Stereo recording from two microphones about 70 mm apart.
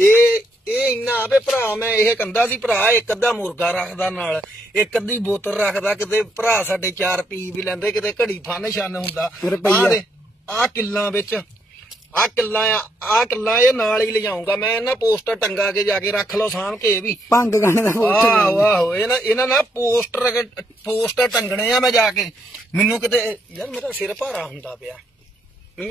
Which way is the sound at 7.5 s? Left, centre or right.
Centre.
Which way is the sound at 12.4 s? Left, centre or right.
Left.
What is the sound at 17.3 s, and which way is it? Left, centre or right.
A man's voice, left.